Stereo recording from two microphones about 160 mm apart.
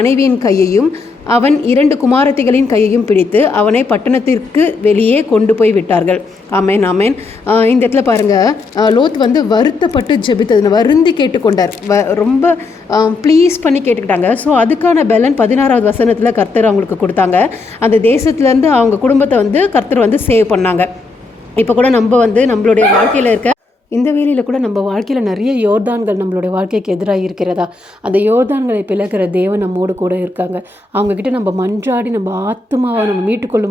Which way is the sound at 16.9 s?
15° left (ahead or behind).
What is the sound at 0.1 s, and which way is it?
Speech, 15° left (ahead or behind).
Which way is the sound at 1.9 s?
15° left (ahead or behind).